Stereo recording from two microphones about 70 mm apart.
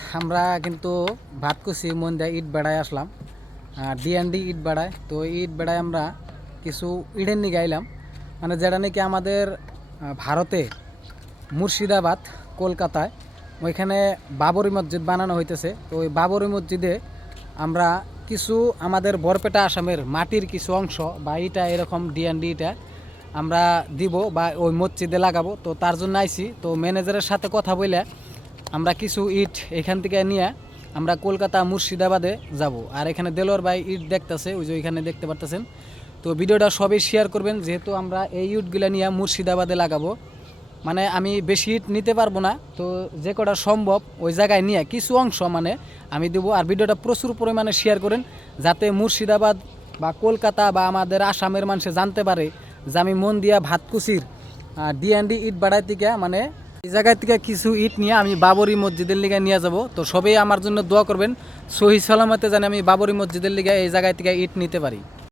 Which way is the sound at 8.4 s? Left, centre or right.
Right.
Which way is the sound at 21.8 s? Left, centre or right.
Centre.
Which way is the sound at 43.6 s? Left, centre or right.
Centre.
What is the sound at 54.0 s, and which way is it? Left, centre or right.
Speech, right.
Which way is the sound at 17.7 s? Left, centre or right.
Right.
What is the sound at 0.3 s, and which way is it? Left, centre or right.
A man's voice, right.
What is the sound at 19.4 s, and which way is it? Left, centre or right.
Speech, centre.